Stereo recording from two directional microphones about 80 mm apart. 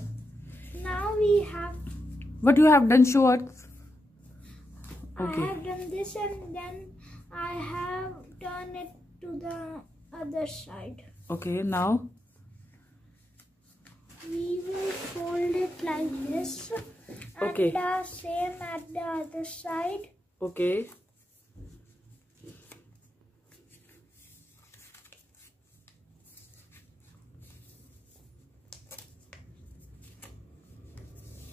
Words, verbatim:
Now we have... What you have done, show us. Okay. I have done this and then I have turned it to the other side. Okay, now? We will fold it like this. Okay. And the same at the other side. Okay.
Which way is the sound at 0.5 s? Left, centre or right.
Left.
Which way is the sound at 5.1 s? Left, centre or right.
Left.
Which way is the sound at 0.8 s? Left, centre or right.
Centre.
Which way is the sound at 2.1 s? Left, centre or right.
Left.